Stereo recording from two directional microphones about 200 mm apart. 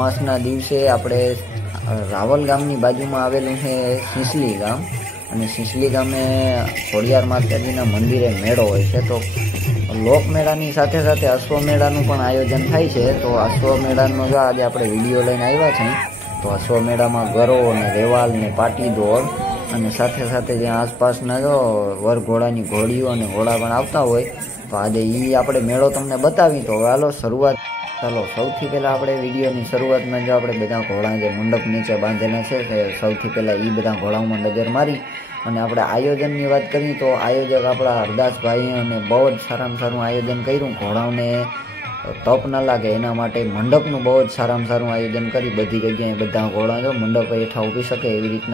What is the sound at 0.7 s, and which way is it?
A man's voice, 10° left (ahead or behind).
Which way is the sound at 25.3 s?
10° left (ahead or behind).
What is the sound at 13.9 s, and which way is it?
A man's voice, 10° left (ahead or behind).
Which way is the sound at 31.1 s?
55° right (ahead or behind).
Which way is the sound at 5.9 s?
10° left (ahead or behind).